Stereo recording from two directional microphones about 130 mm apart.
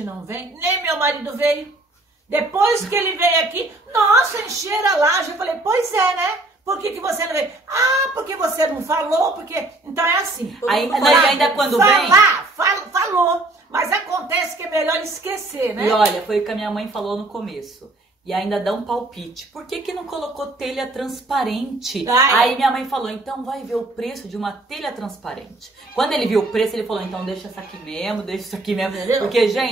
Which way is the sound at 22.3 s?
Centre (ahead or behind).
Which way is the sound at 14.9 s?
20° right (ahead or behind).